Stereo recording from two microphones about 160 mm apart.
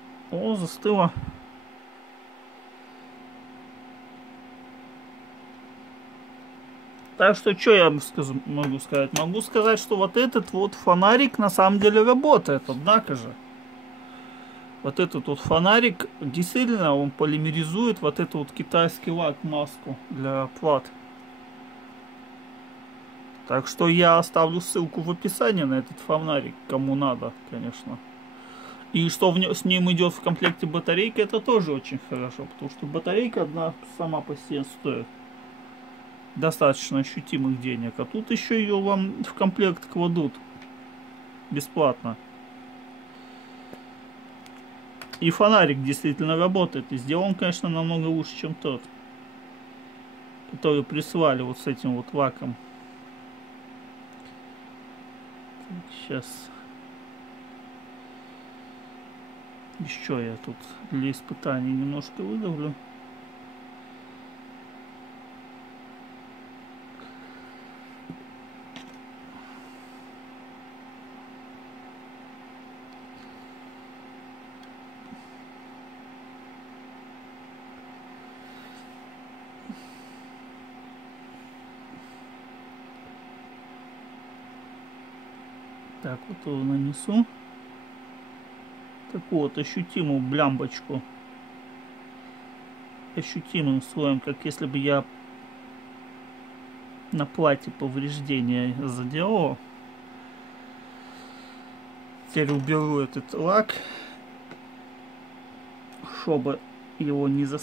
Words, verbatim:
О, застила. Так что, что я могу сказать? Могу сказать, что вот этот вот фонарик на самом деле работает, однако же. Вот этот вот фонарик, действительно, он полимеризует вот эту вот китайский лак, маску для плат. Так что я оставлю ссылку в описании на этот фонарик, кому надо, конечно. И что в не, с ним идет в комплекте батарейка, это тоже очень хорошо, потому что батарейка одна сама по себе стоит достаточно ощутимых денег, а тут еще ее вам в комплект кладут бесплатно. И фонарик действительно работает, и сделан, конечно, намного лучше, чем тот, который прислали вот с этим вот лаком. Сейчас еще я тут для испытаний немножко выдавлю. Так, вот его нанесу. Такую вот ощутимую блямбочку. Ощутимым слоем, как если бы я на платье повреждения заделал. Теперь уберу этот лак, чтобы его не засыпать.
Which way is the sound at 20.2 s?
25° right (ahead or behind).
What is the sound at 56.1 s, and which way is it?
Speech, 30° right (ahead or behind).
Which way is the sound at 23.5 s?
20° right (ahead or behind).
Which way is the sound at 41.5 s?
35° right (ahead or behind).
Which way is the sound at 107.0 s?
15° right (ahead or behind).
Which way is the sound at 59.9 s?
45° right (ahead or behind).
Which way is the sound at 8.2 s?
40° right (ahead or behind).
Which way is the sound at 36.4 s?
40° right (ahead or behind).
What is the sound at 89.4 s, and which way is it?
Speech, 25° right (ahead or behind).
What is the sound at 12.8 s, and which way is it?
Speech, 50° right (ahead or behind).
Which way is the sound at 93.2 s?
30° right (ahead or behind).